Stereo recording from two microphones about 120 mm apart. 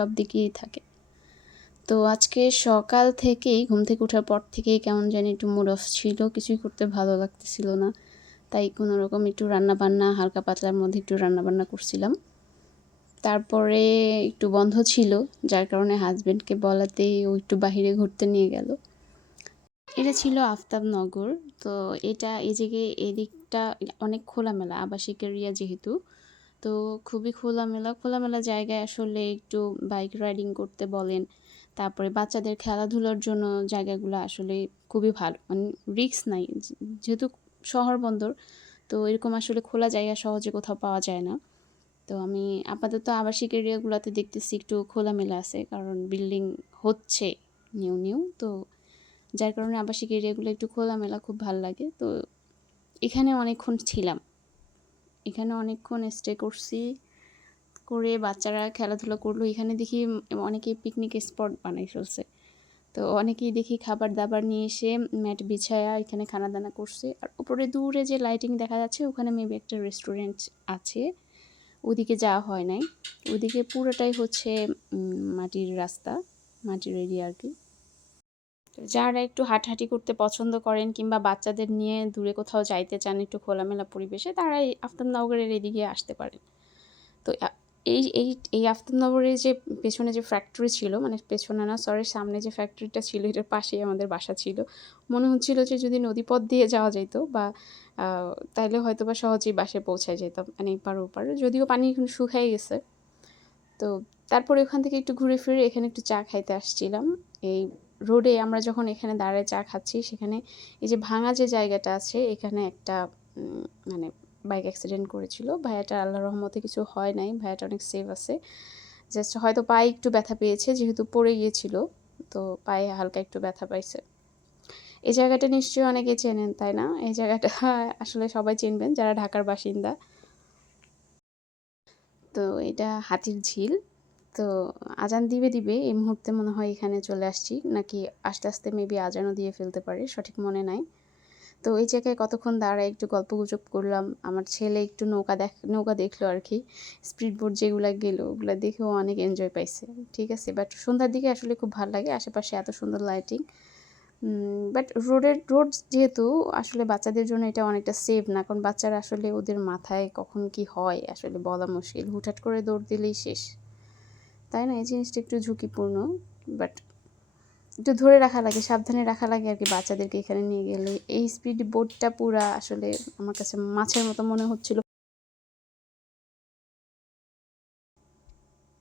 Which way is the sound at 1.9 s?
45° left (ahead or behind).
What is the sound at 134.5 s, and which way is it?
A woman's voice, 35° left (ahead or behind).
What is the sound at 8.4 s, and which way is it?
A woman's voice, 45° left (ahead or behind).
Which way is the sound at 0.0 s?
45° left (ahead or behind).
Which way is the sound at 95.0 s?
25° left (ahead or behind).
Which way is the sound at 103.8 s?
40° left (ahead or behind).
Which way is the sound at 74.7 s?
25° left (ahead or behind).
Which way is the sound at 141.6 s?
25° left (ahead or behind).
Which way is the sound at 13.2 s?
40° left (ahead or behind).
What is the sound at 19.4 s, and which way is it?
Chewing, 40° left (ahead or behind).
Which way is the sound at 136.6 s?
35° left (ahead or behind).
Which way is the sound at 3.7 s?
35° left (ahead or behind).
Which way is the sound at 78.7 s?
50° left (ahead or behind).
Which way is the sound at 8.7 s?
35° left (ahead or behind).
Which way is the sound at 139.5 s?
5° right (ahead or behind).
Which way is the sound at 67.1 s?
35° left (ahead or behind).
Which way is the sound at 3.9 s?
45° left (ahead or behind).